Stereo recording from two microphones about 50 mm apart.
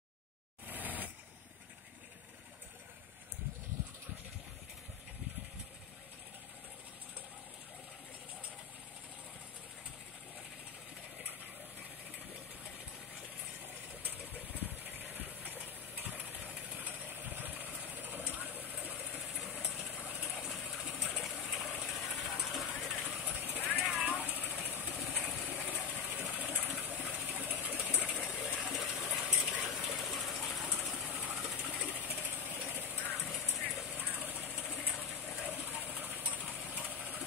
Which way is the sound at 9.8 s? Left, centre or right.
Right.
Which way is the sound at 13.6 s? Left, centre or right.
Right.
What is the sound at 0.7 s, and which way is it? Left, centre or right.
Vehicle, right.